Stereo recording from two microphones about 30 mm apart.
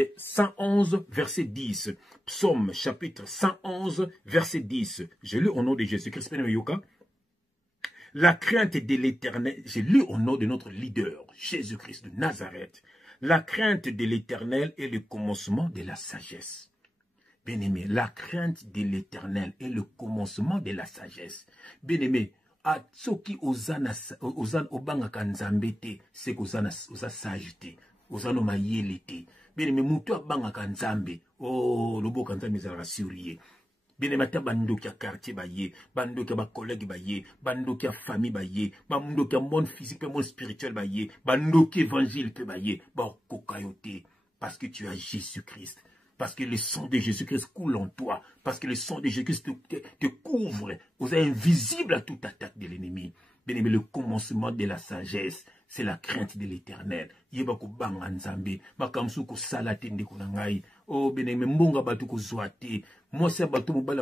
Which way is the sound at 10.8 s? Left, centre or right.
Left.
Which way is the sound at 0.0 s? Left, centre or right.
Left.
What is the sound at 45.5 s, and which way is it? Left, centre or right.
Speech, left.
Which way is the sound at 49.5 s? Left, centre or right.
Left.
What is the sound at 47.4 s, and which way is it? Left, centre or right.
Speech, left.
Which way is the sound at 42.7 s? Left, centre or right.
Left.